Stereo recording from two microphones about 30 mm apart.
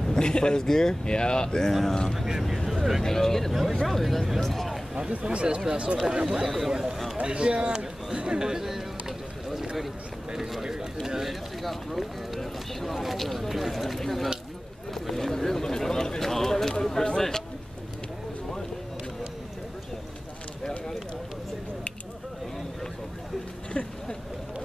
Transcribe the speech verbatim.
First gear? Yeah. Damn. Yeah.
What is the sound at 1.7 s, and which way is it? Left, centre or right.
Speech, centre.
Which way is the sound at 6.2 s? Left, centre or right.
Centre.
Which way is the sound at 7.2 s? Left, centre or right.
Right.